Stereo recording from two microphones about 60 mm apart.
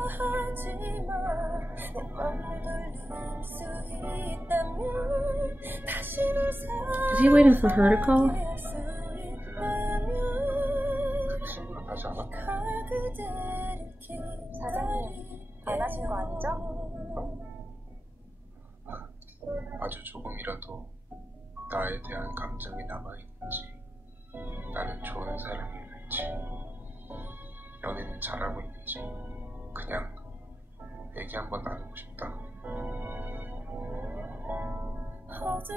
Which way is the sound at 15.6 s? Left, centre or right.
Right.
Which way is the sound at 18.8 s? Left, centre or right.
Right.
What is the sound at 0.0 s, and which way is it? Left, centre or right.
Music, right.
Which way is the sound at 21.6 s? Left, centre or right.
Right.